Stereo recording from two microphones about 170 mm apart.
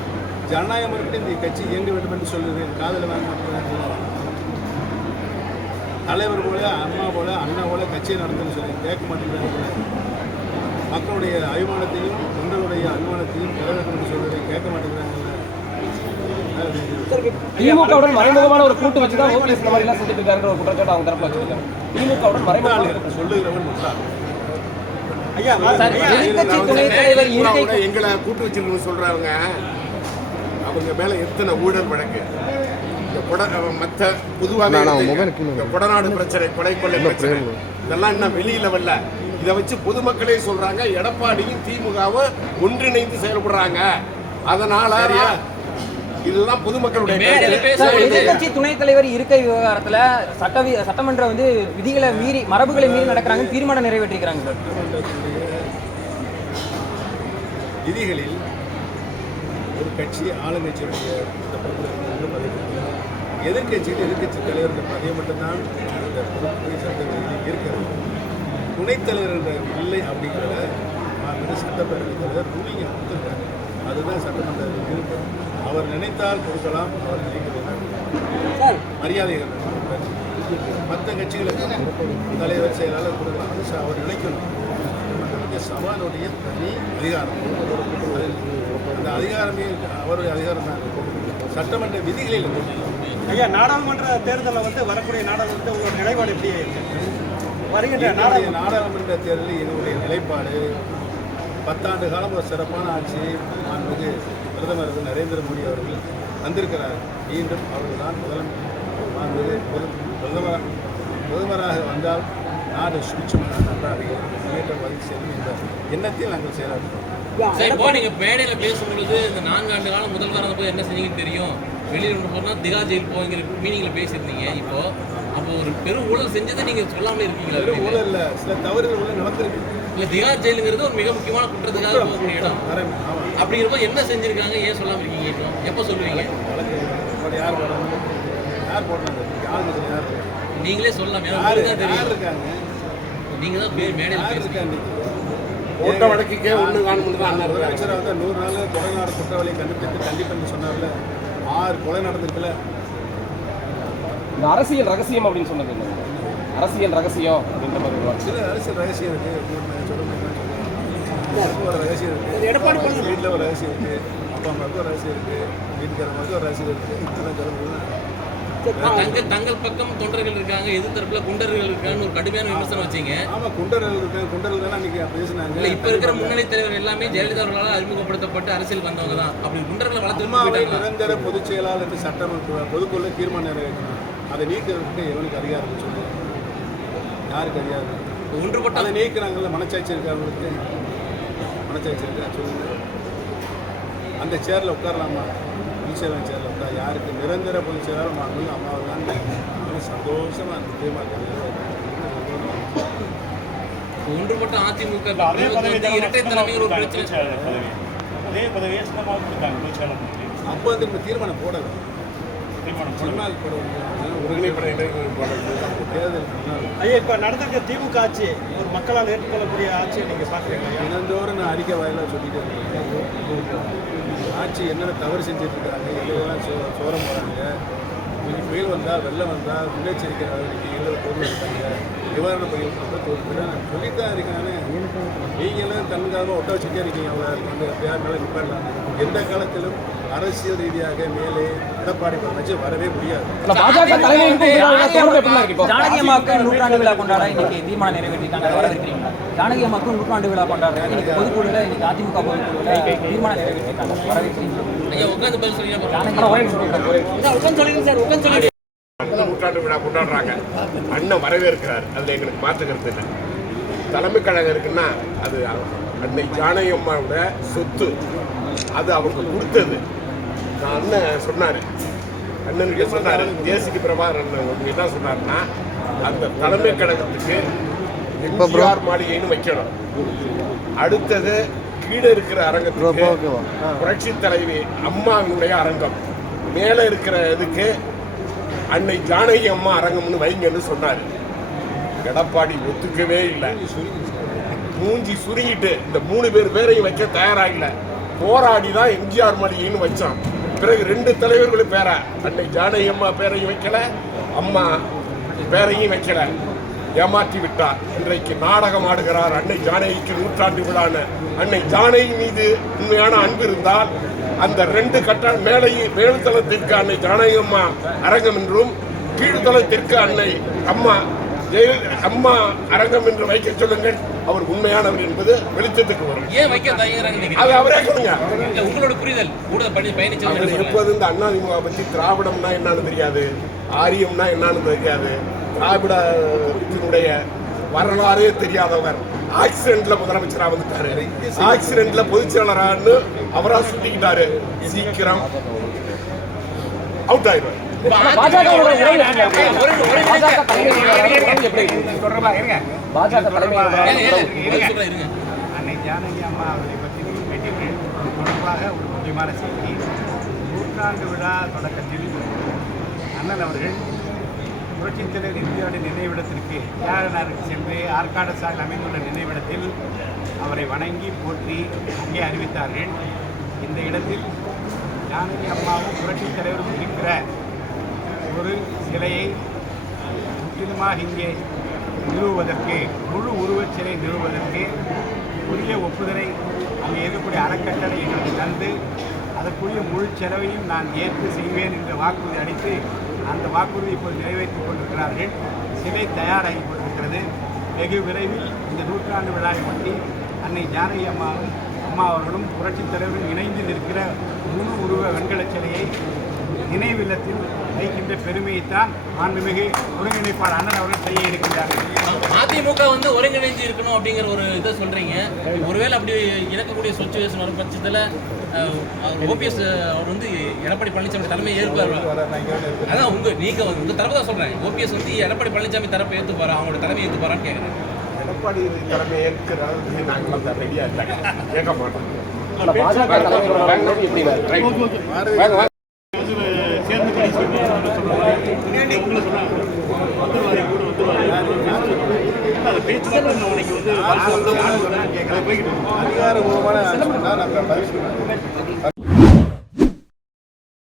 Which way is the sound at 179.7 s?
90° right.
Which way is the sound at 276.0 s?
15° left (ahead or behind).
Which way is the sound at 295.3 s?
15° left (ahead or behind).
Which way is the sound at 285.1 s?
15° left (ahead or behind).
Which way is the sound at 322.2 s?
15° left (ahead or behind).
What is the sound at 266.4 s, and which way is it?
Speech, 15° left (ahead or behind).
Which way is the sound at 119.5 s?
90° right.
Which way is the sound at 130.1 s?
90° right.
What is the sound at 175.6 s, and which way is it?
Speech, 90° right.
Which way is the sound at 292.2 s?
15° left (ahead or behind).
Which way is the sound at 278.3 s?
5° left (ahead or behind).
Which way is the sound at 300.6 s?
15° left (ahead or behind).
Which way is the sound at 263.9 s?
15° left (ahead or behind).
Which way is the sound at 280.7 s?
15° left (ahead or behind).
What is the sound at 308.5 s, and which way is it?
A man's voice, 15° left (ahead or behind).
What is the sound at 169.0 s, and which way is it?
Speech, 90° right.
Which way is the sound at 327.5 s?
15° left (ahead or behind).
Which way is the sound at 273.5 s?
15° left (ahead or behind).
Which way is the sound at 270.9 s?
15° left (ahead or behind).